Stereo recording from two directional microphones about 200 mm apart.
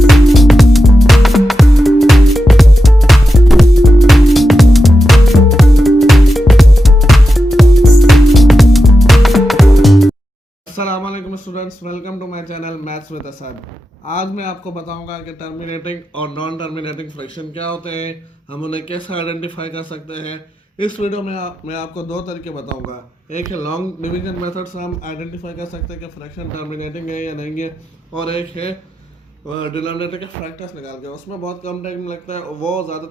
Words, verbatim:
अस्सलाम वालेकुम students, welcome to my channel maths with Asad. आज मैं आपको बताऊंगा कि टर्मिनेटिंग और नॉन टर्मिनेटिंग फ्रैक्शन क्या होते हैं, हम उन्हें कैसे आइडेंटिफाई कर सकते हैं। इस वीडियो में आ, मैं आपको दो तरीके बताऊंगा। एक है लॉन्ग डिवीजन मेथड से हम आइडेंटिफाई कर सकते हैं कि फ्रैक्शन टर्मिनेटिंग है या नहीं है, और एक है डिनोमिनेटर के फैक्टर्स निकाल के। उसमें बहुत कम टाइम लगता है, वो ज़्यादा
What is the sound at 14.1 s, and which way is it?
Speech, 40° left (ahead or behind).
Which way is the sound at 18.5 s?
25° left (ahead or behind).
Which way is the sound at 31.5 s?
35° left (ahead or behind).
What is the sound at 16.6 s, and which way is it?
A man's voice, 25° left (ahead or behind).